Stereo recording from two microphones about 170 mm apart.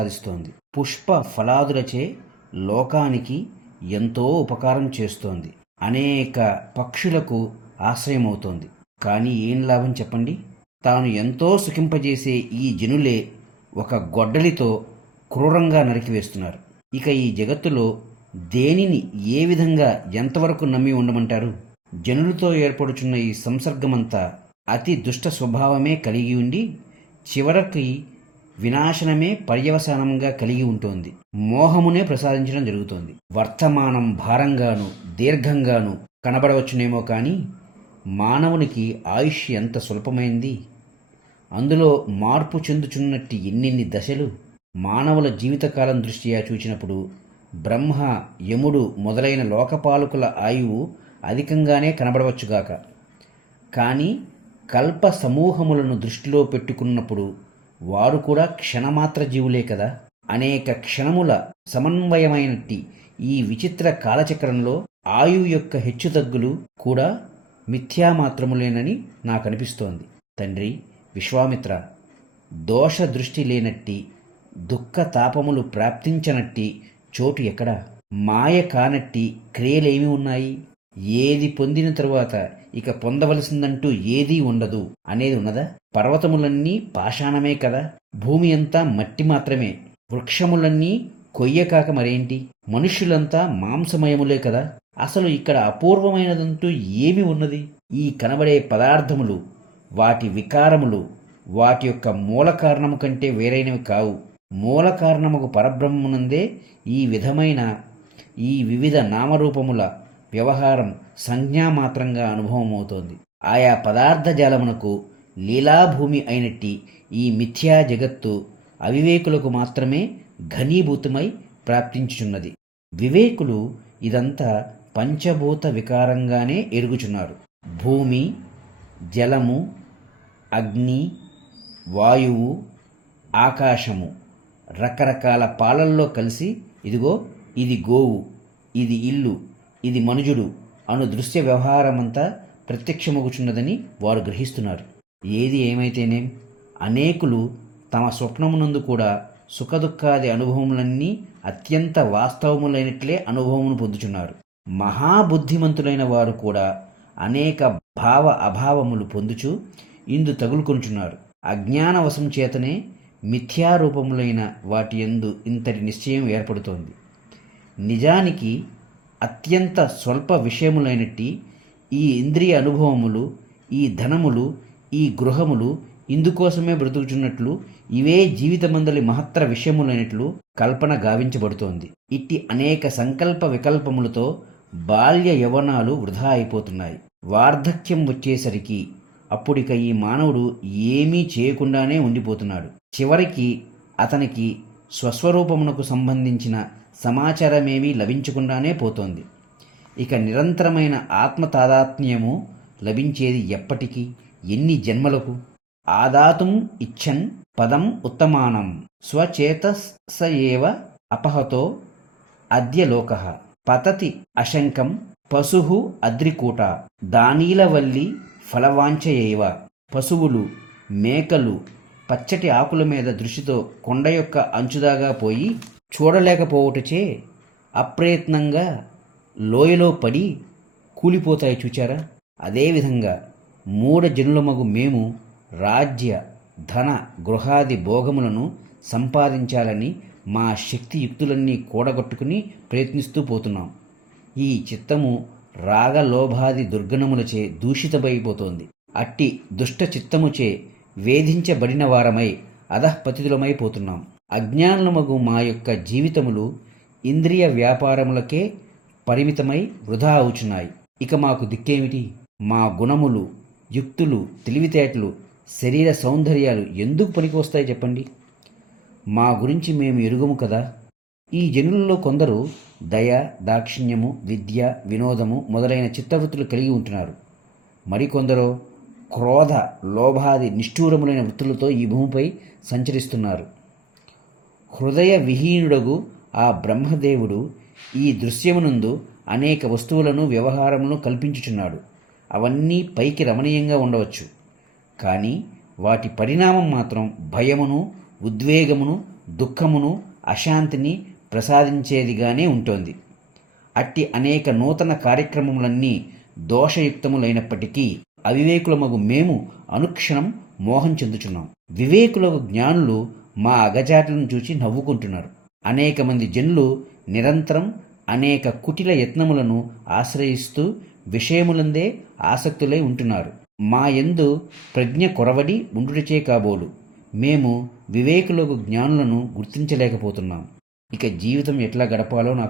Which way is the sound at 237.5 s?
50° right (ahead or behind).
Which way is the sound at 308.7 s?
50° right (ahead or behind).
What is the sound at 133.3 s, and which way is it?
A man's voice, 55° right (ahead or behind).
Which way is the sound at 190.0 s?
55° right (ahead or behind).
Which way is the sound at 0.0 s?
50° right (ahead or behind).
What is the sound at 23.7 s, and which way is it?
Speech, 55° right (ahead or behind).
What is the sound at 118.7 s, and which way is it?
Speech, 60° right (ahead or behind).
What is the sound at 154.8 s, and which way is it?
Speech, 65° right (ahead or behind).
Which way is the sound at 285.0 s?
55° right (ahead or behind).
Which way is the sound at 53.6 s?
55° right (ahead or behind).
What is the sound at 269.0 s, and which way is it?
Speech, 55° right (ahead or behind).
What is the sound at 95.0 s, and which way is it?
Speech, 55° right (ahead or behind).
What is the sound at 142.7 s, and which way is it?
Speech, 55° right (ahead or behind).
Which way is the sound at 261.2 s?
50° right (ahead or behind).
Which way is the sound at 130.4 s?
55° right (ahead or behind).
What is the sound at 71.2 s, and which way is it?
Speech, 55° right (ahead or behind).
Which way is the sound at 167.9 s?
55° right (ahead or behind).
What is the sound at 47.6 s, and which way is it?
Speech, 55° right (ahead or behind).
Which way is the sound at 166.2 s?
55° right (ahead or behind).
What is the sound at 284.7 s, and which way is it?
Speech, 55° right (ahead or behind).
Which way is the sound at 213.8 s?
55° right (ahead or behind).